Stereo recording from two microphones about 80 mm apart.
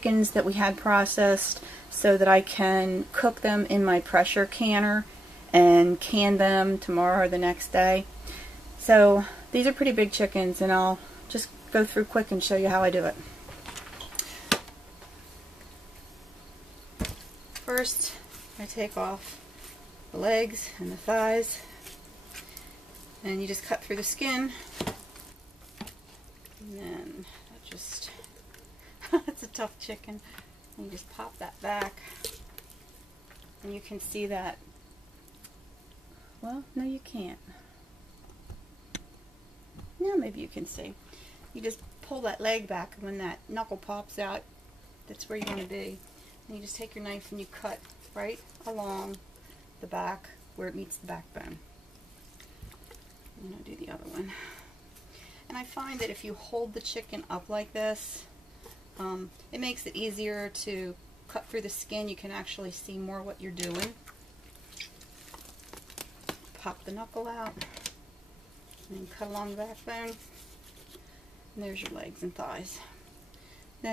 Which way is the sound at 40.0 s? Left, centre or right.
Centre.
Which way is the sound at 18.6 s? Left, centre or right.
Centre.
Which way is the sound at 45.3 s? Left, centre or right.
Centre.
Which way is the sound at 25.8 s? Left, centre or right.
Centre.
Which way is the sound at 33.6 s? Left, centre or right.
Centre.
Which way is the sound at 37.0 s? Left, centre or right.
Centre.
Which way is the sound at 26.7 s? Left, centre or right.
Centre.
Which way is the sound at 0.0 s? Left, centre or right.
Centre.